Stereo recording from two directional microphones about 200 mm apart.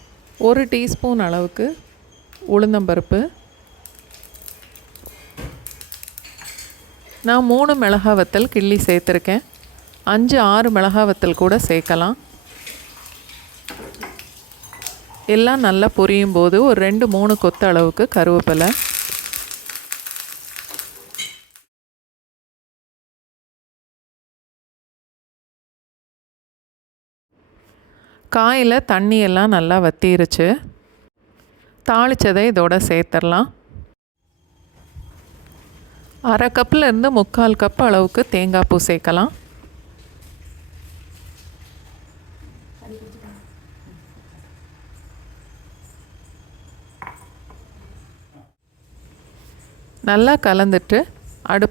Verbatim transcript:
ஒரு டீஸ்பூன் அளவுக்கு உளுந்தம்பருப்பு, நான் மூணு மிளகாய் வத்தல் கிள்ளி சேர்த்துருக்கேன். அஞ்சு ஆறு மிளகாய் வத்தல் கூட சேர்க்கலாம். எல்லாம் நல்லா பொரியும் போது ஒரு ரெண்டு மூணு கொத்து அளவுக்கு கருவேப்பிலை, காயில் தண்ணியெல்லாம் நல்லா வத்திருச்சு. தாளித்ததை இதோட சேர்த்துடலாம். அரை கப்பில் இருந்து முக்கால் கப் அளவுக்கு தேங்காய் பூ சேர்க்கலாம். நல்லா கலந்துட்டு அடுப்பு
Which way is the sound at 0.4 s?
40° right (ahead or behind).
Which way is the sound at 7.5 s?
45° right (ahead or behind).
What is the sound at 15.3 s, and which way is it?
Speech, 50° right (ahead or behind).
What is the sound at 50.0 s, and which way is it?
A woman's voice, 50° right (ahead or behind).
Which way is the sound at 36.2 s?
50° right (ahead or behind).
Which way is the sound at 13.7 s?
5° left (ahead or behind).